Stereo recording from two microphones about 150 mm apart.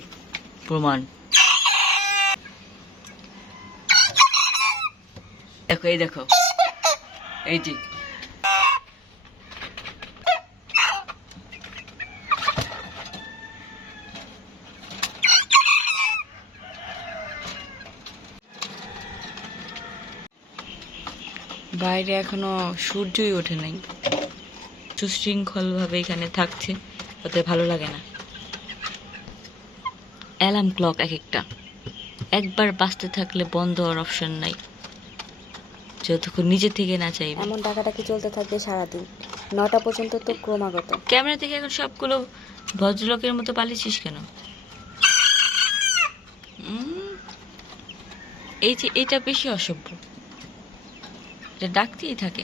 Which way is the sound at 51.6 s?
5° left (ahead or behind).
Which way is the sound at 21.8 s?
15° right (ahead or behind).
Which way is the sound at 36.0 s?
Centre (ahead or behind).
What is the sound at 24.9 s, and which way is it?
Speech, centre (ahead or behind).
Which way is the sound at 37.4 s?
25° left (ahead or behind).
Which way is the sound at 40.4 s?
15° left (ahead or behind).